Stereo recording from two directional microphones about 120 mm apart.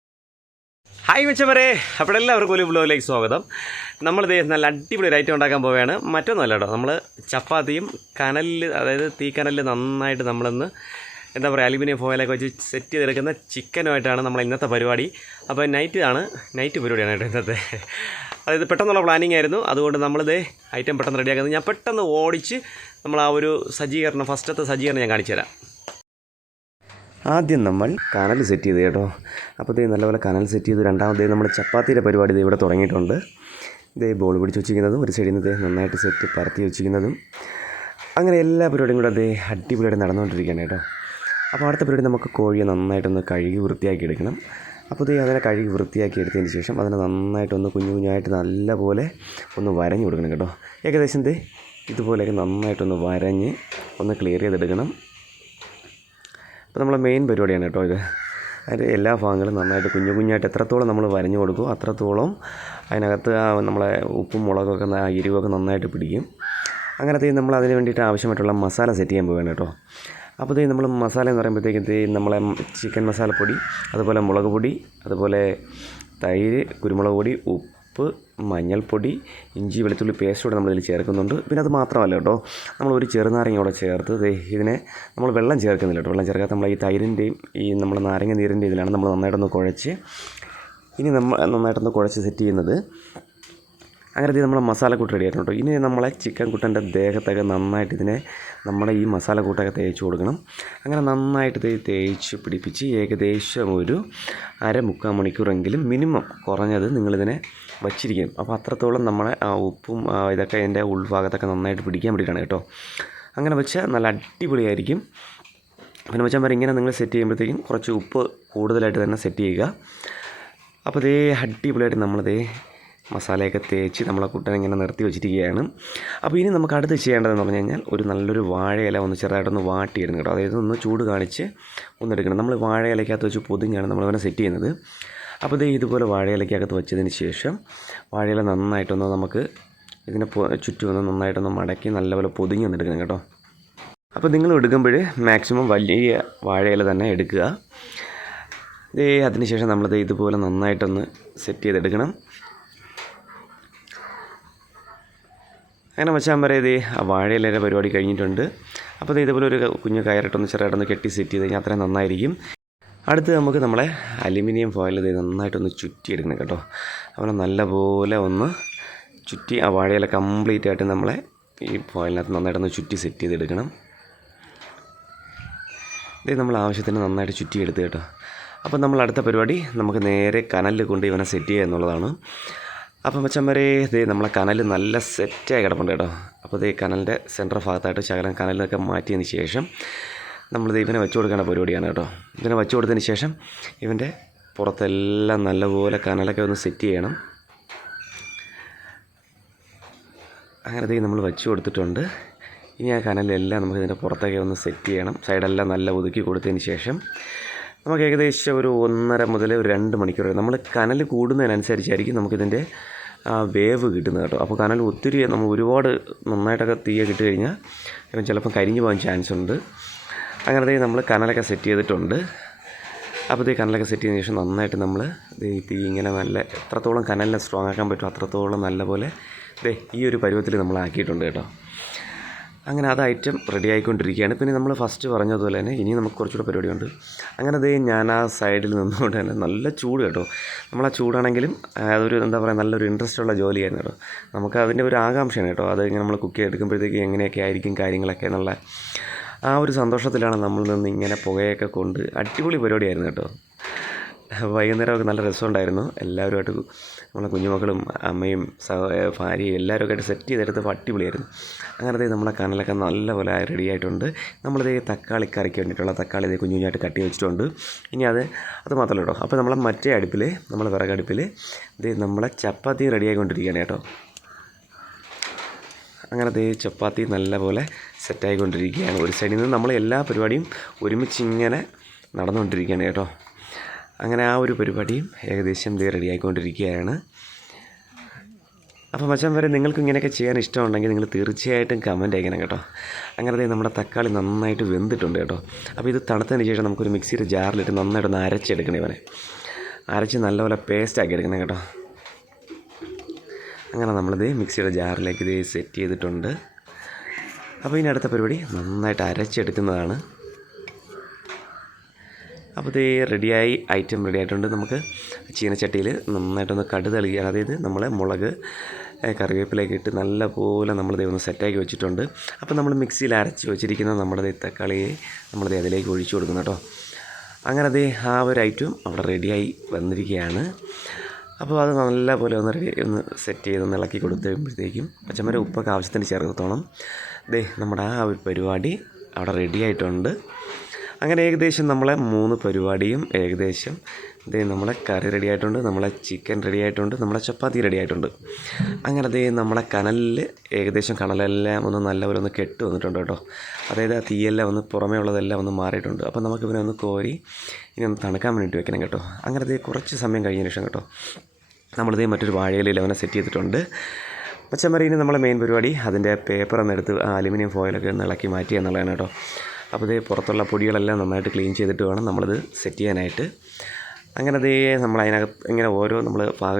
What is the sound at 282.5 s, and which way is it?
Speech, centre (ahead or behind).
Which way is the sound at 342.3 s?
10° left (ahead or behind).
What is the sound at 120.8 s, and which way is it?
Speech, centre (ahead or behind).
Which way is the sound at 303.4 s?
10° left (ahead or behind).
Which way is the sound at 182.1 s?
15° left (ahead or behind).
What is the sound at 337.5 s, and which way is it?
Speech, 10° left (ahead or behind).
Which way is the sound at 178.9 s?
5° left (ahead or behind).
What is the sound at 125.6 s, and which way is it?
Speech, 10° left (ahead or behind).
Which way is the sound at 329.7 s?
10° left (ahead or behind).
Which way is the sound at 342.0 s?
25° left (ahead or behind).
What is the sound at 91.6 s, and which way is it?
Speech, 30° right (ahead or behind).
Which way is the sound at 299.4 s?
5° left (ahead or behind).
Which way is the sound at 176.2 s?
Centre (ahead or behind).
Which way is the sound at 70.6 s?
5° right (ahead or behind).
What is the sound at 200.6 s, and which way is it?
Speech, 5° left (ahead or behind).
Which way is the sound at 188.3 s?
10° left (ahead or behind).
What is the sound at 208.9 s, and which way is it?
Speech, 25° left (ahead or behind).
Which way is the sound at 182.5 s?
Centre (ahead or behind).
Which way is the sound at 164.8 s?
Centre (ahead or behind).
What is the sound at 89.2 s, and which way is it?
Speech, 25° right (ahead or behind).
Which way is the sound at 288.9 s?
10° left (ahead or behind).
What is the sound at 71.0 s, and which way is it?
Speech, 15° right (ahead or behind).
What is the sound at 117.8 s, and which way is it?
Speech, 5° left (ahead or behind).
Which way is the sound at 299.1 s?
20° left (ahead or behind).